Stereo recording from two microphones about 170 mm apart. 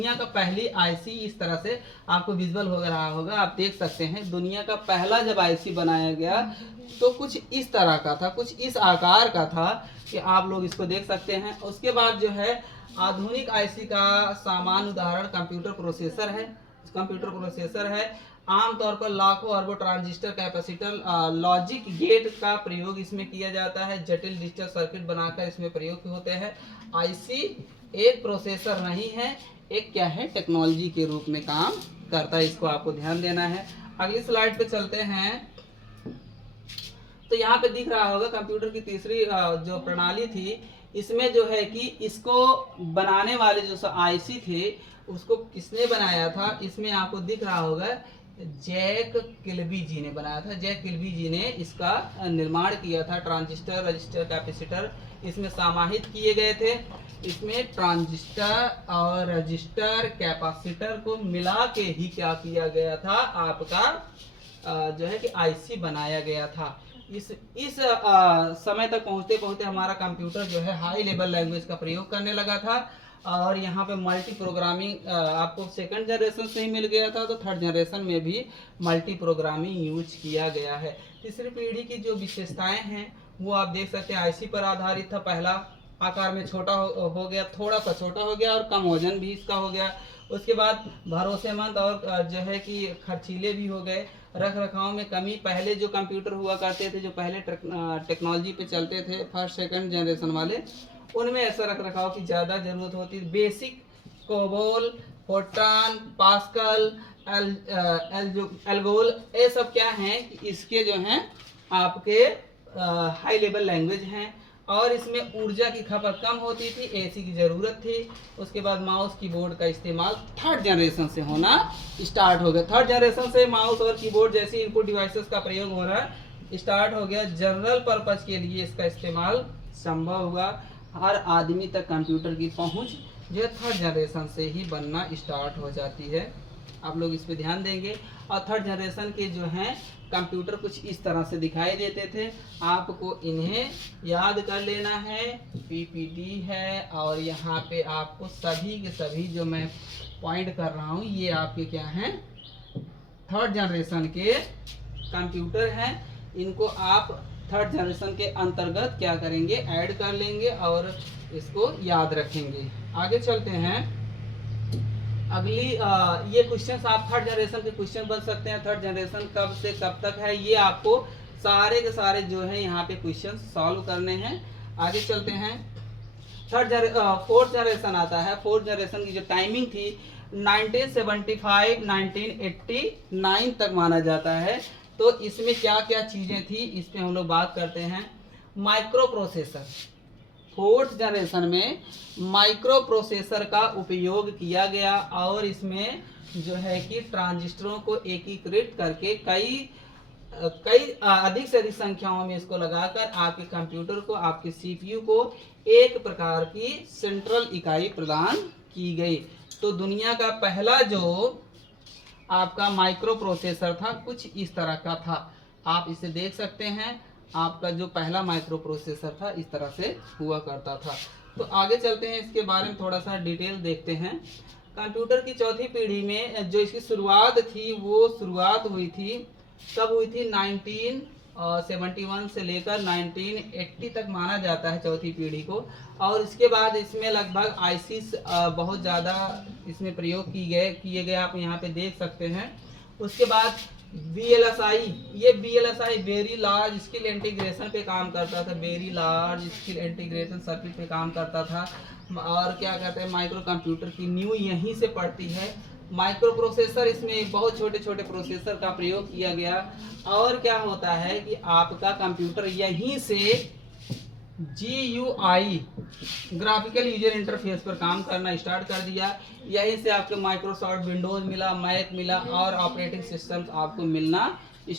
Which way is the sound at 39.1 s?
20° right (ahead or behind).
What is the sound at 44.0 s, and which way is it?
Speech, 15° right (ahead or behind).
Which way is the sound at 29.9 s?
30° right (ahead or behind).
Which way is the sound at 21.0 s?
15° right (ahead or behind).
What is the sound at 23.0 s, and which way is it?
Speech, 20° right (ahead or behind).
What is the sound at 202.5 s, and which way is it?
Speech, 25° right (ahead or behind).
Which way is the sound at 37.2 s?
15° right (ahead or behind).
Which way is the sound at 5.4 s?
30° right (ahead or behind).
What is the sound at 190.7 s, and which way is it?
Speech, 25° right (ahead or behind).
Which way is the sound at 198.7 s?
15° right (ahead or behind).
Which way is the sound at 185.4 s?
20° right (ahead or behind).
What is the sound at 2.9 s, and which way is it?
Speech, 5° left (ahead or behind).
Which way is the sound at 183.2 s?
15° right (ahead or behind).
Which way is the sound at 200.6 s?
20° right (ahead or behind).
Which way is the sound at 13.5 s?
25° right (ahead or behind).